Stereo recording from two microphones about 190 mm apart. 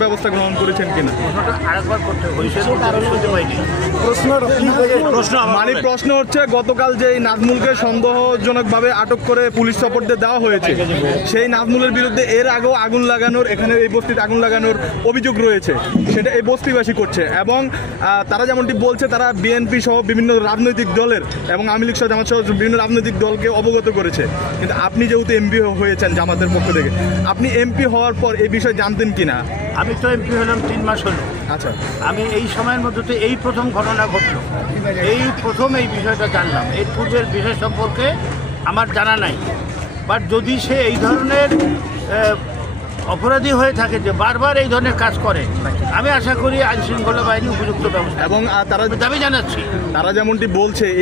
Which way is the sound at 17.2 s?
60° left (ahead or behind).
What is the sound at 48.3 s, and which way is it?
Speech, 65° left (ahead or behind).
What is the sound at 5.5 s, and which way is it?
Speech, 60° left (ahead or behind).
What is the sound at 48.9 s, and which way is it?
A man's voice, centre (ahead or behind).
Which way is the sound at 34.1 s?
40° left (ahead or behind).